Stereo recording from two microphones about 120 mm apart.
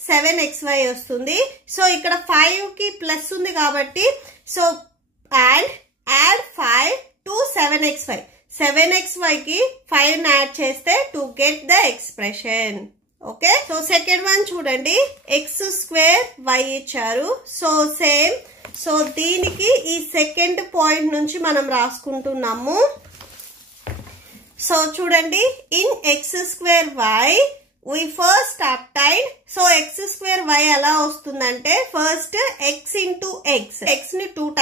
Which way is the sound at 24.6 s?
15° right (ahead or behind).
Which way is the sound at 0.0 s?
20° right (ahead or behind).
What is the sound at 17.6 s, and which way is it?
A woman's voice, 15° right (ahead or behind).